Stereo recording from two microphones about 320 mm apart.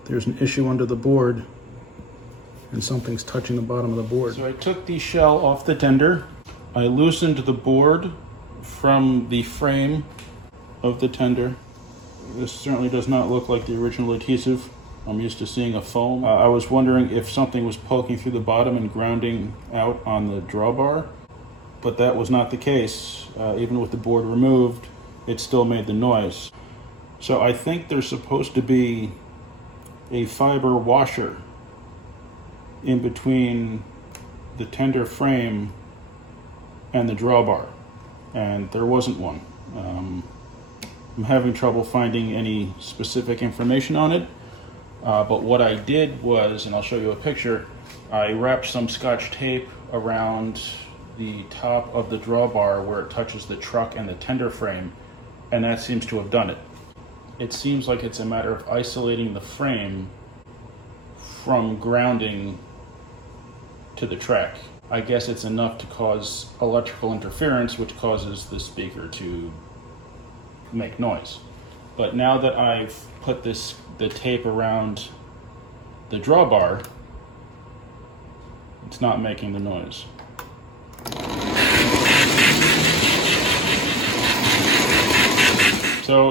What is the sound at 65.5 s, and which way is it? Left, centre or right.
Speech, centre.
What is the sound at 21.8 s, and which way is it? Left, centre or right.
Speech, centre.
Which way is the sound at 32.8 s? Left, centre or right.
Centre.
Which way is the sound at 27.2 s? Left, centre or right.
Centre.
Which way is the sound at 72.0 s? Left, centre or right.
Right.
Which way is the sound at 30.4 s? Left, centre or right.
Centre.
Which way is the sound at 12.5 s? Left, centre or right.
Centre.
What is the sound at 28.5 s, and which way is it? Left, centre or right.
Speech, centre.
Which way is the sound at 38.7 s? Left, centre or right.
Centre.